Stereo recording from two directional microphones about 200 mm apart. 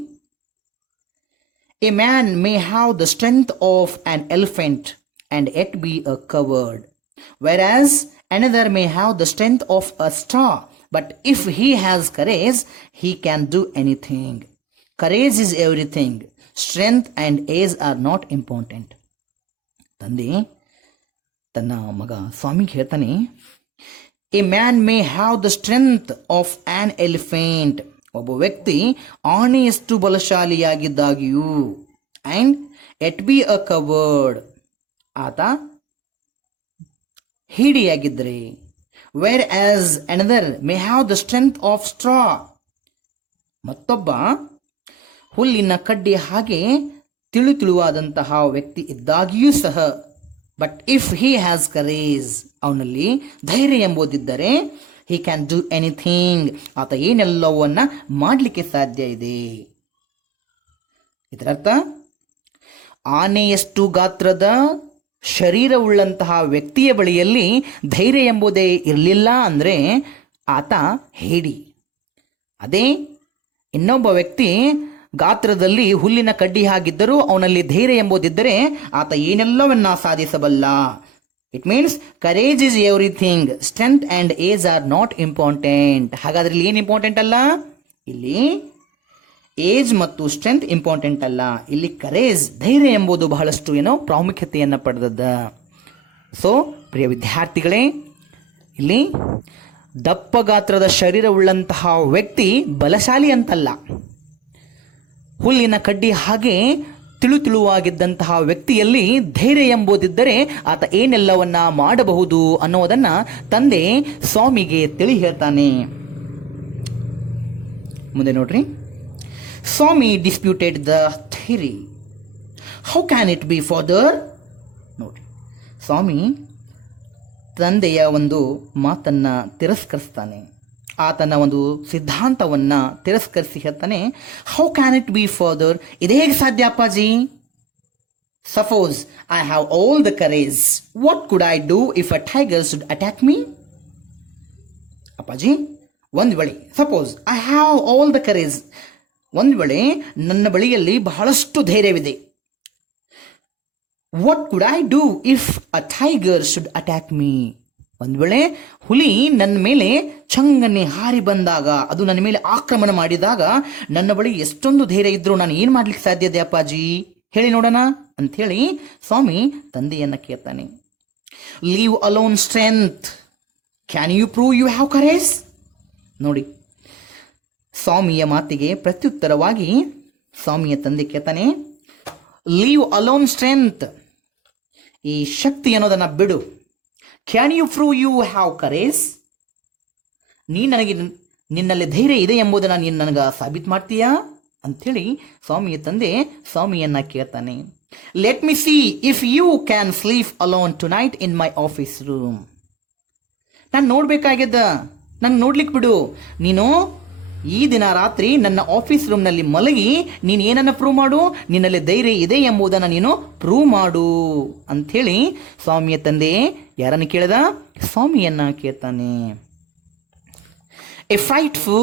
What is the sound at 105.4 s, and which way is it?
Speech, 50° right (ahead or behind).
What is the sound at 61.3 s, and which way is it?
Speech, 45° right (ahead or behind).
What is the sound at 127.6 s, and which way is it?
Speech, 50° right (ahead or behind).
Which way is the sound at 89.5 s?
40° right (ahead or behind).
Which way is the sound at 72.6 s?
45° right (ahead or behind).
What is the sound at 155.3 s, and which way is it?
Speech, 40° right (ahead or behind).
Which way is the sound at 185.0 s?
45° right (ahead or behind).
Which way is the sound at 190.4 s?
45° right (ahead or behind).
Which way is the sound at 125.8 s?
45° right (ahead or behind).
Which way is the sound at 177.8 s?
50° right (ahead or behind).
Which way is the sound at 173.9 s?
45° right (ahead or behind).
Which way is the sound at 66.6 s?
50° right (ahead or behind).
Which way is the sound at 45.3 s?
50° right (ahead or behind).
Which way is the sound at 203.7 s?
45° right (ahead or behind).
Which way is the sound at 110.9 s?
45° right (ahead or behind).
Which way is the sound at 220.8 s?
50° right (ahead or behind).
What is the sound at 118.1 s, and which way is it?
Speech, 50° right (ahead or behind).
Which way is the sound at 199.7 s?
45° right (ahead or behind).